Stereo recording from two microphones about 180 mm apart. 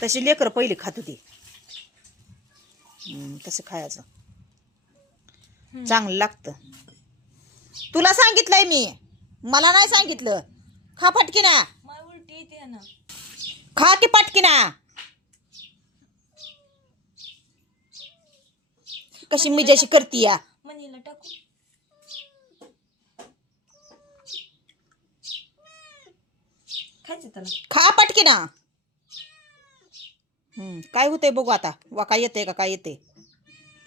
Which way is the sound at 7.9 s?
10° right (ahead or behind).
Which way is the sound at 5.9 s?
15° right (ahead or behind).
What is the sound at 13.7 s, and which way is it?
Speech, 30° right (ahead or behind).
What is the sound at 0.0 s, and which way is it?
A woman's voice, 15° right (ahead or behind).